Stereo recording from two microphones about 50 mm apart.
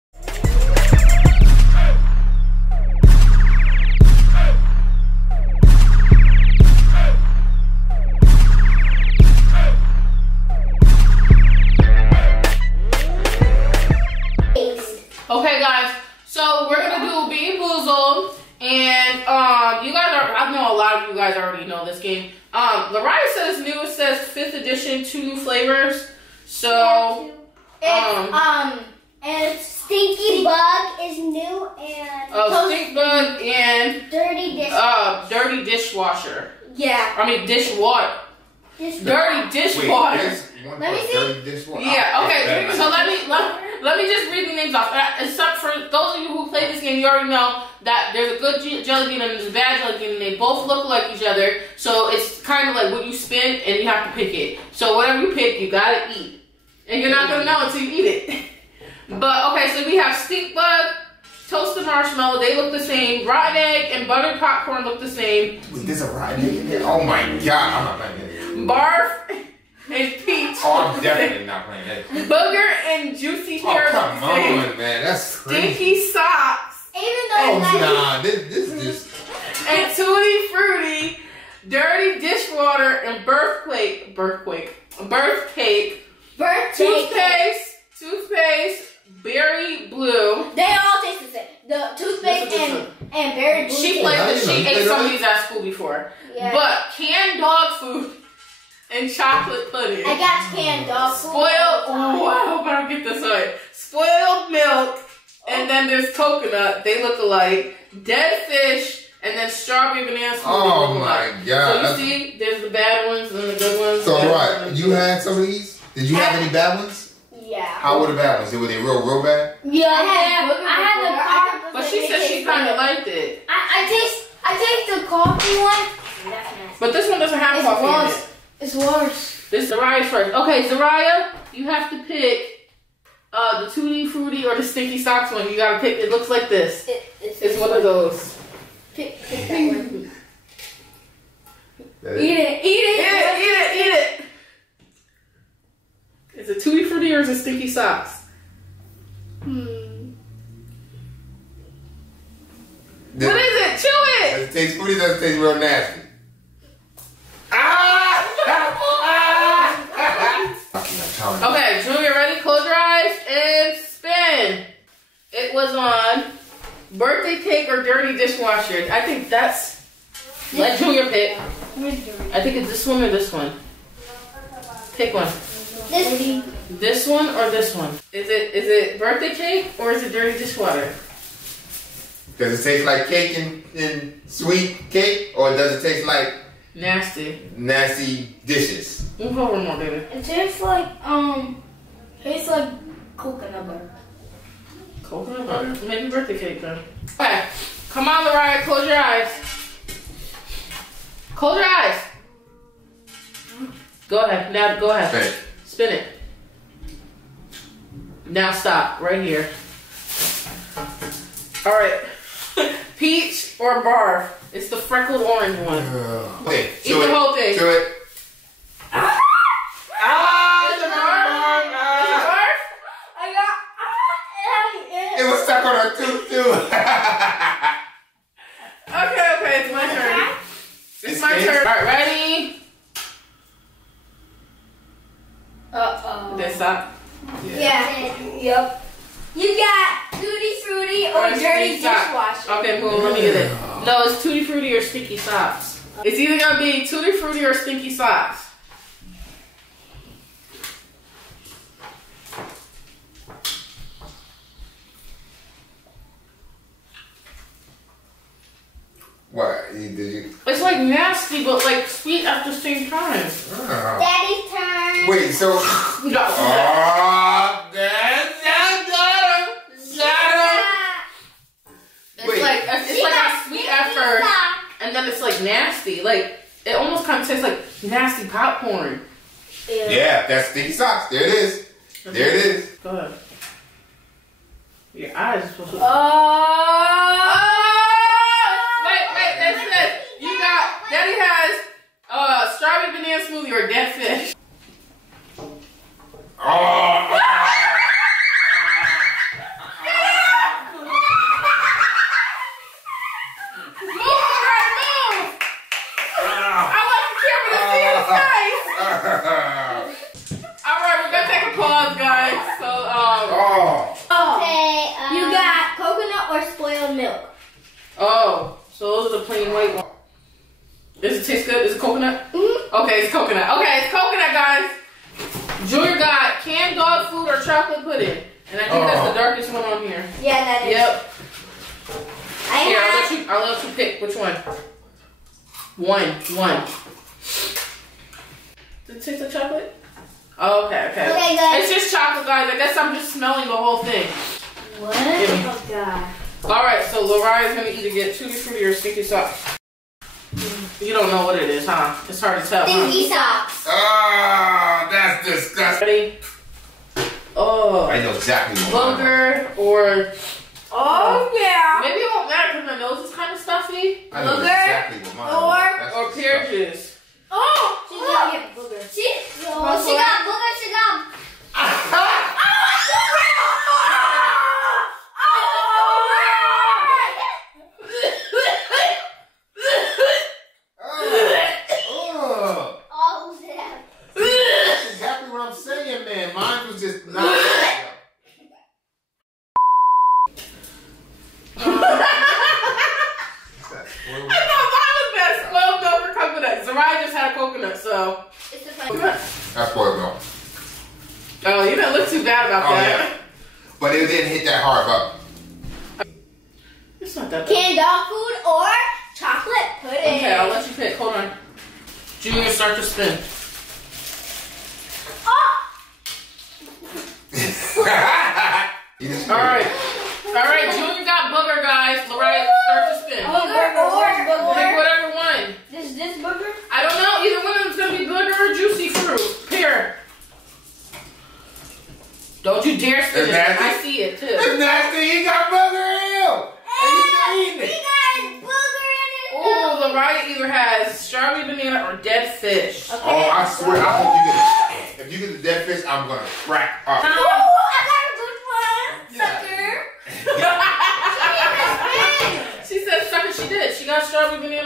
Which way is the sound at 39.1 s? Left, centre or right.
Centre.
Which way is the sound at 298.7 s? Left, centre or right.
Centre.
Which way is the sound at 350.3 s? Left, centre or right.
Centre.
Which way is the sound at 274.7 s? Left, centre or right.
Centre.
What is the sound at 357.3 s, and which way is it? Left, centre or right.
Speech, centre.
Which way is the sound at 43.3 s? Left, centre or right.
Centre.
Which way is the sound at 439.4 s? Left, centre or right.
Centre.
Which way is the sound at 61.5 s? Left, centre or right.
Centre.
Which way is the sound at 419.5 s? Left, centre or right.
Centre.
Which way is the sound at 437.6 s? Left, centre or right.
Centre.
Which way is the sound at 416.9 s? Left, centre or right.
Centre.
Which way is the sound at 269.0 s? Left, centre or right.
Centre.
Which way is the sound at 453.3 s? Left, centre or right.
Centre.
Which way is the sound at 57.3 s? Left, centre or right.
Centre.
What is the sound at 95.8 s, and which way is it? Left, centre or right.
Speech, centre.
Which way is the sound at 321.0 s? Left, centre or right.
Centre.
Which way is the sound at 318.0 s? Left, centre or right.
Centre.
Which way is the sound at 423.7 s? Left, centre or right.
Centre.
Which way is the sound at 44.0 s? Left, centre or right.
Centre.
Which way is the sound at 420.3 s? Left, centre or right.
Centre.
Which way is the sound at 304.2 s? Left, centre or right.
Centre.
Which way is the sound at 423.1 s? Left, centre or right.
Centre.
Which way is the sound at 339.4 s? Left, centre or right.
Centre.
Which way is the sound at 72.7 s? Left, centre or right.
Centre.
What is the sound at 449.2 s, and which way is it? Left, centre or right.
Whimper, centre.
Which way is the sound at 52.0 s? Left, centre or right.
Centre.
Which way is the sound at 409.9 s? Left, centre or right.
Centre.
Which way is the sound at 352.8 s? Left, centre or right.
Centre.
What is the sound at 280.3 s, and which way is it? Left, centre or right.
Speech, centre.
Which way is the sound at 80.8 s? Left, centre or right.
Centre.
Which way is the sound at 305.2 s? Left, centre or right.
Centre.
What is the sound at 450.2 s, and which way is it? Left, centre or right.
Chuckle, centre.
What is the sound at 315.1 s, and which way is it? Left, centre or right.
Child singing, centre.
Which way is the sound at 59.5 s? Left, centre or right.
Centre.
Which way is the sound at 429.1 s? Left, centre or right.
Centre.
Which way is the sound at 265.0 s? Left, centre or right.
Centre.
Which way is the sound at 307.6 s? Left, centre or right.
Centre.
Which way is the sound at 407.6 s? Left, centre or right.
Centre.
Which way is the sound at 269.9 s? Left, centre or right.
Centre.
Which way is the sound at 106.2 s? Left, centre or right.
Centre.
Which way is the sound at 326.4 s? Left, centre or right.
Centre.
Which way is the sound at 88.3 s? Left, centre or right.
Centre.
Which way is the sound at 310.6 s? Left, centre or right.
Centre.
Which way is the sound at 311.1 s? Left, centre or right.
Centre.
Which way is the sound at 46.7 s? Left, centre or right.
Centre.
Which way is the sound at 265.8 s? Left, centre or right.
Centre.